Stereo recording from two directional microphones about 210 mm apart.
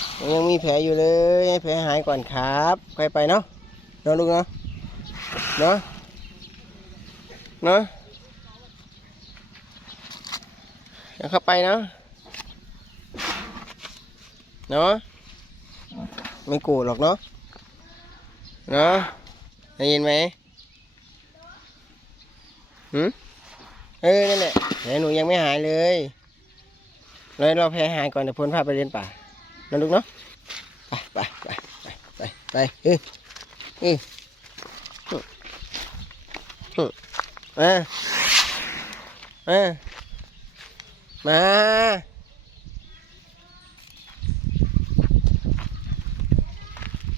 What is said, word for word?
ยังมีแผลอยู่เลยให้แผลหายก่อนครับค่อยไปเนาะเนาะลูกเนาะเนาะเนาะเดี๋ยวเข้าไปเนาะเนาะไม่โกรธหรอกเนาะเนาะได้ยินไหมหืมเออนั่นแหละแผลหนูยังไม่หายเลยเลยเราแผลหายก่อนเดี๋ยวพ้นพาไปเรียนป่านั่นลูกเนาะไปไปไปไปไปเออเออเออเออมา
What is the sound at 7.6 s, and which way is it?
Speech, 10° left (ahead or behind).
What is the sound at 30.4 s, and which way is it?
Dog, 5° right (ahead or behind).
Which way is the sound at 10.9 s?
Centre (ahead or behind).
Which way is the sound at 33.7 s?
25° left (ahead or behind).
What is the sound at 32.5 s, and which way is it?
Speech, 40° left (ahead or behind).